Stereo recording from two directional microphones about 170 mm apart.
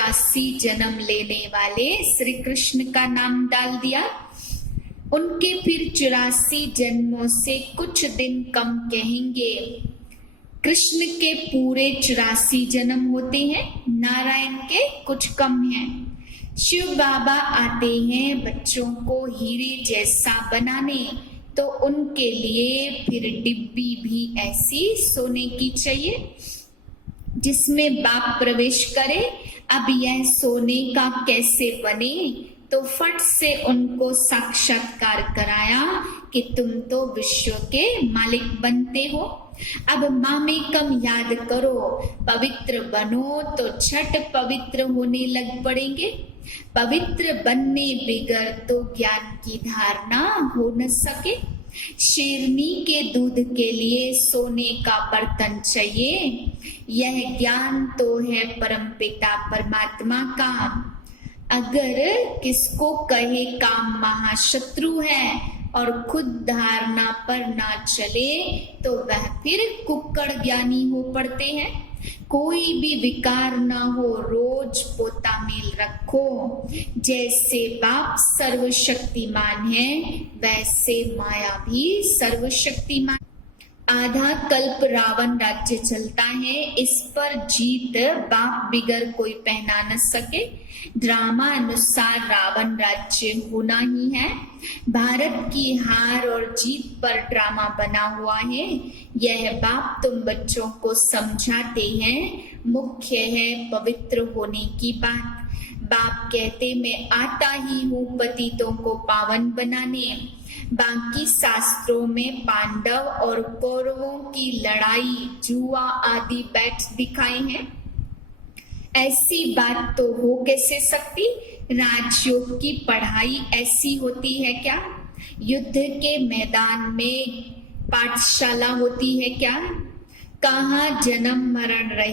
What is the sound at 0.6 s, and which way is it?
A woman's voice, 45° left (ahead or behind).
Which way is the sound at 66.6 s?
45° left (ahead or behind).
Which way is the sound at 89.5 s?
45° left (ahead or behind).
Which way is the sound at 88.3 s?
45° left (ahead or behind).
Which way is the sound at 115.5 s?
45° left (ahead or behind).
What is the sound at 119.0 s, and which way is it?
A woman's voice, 45° left (ahead or behind).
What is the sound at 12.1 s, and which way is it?
A woman's voice, 45° left (ahead or behind).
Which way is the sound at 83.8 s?
45° left (ahead or behind).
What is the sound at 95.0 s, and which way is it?
A woman's voice, 40° left (ahead or behind).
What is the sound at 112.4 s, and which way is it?
A woman's voice, 45° left (ahead or behind).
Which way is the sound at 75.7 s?
45° left (ahead or behind).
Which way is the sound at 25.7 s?
50° left (ahead or behind).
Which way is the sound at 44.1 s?
45° left (ahead or behind).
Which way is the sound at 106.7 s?
45° left (ahead or behind).